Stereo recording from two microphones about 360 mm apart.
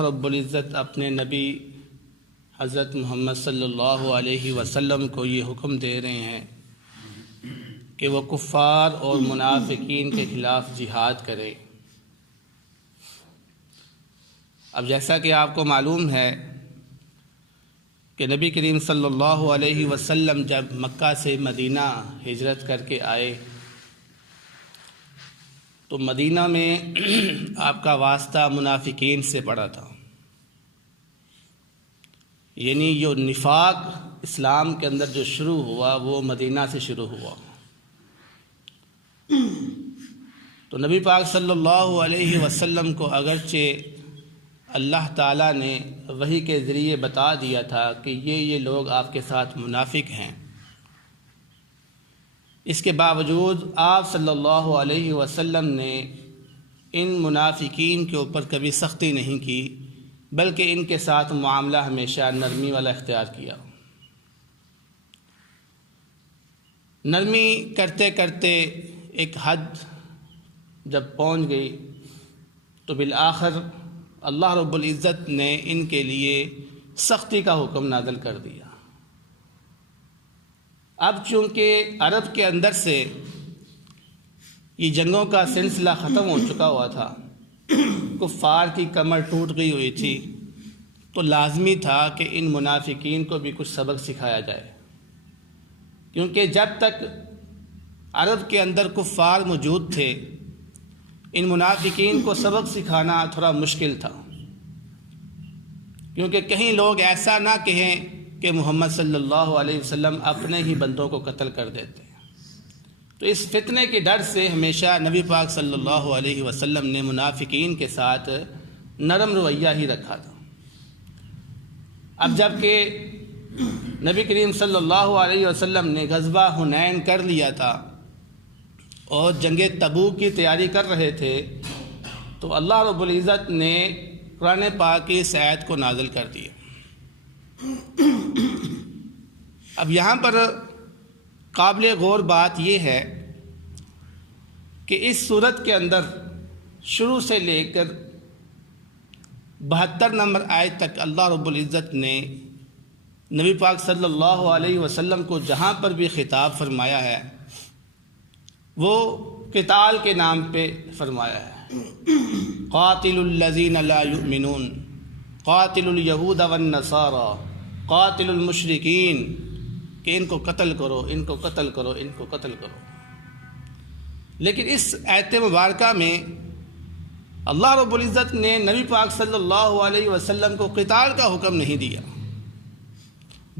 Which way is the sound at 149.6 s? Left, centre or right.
Centre.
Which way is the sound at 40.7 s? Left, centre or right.
Centre.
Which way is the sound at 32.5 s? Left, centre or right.
Centre.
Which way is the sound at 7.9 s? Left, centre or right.
Centre.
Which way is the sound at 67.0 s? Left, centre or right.
Centre.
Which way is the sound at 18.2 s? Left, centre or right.
Centre.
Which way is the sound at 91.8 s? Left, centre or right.
Centre.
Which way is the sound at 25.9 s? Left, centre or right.
Centre.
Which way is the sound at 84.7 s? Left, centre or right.
Centre.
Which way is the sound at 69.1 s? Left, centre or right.
Centre.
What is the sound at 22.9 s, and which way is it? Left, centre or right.
A man's voice, centre.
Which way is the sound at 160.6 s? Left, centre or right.
Centre.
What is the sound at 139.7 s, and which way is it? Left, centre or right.
A man's voice, centre.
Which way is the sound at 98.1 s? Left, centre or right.
Centre.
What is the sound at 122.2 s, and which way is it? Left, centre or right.
A man's voice, centre.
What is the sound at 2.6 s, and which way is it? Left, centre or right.
A man's voice, centre.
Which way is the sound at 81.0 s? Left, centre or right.
Centre.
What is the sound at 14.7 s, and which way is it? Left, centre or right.
A man's voice, centre.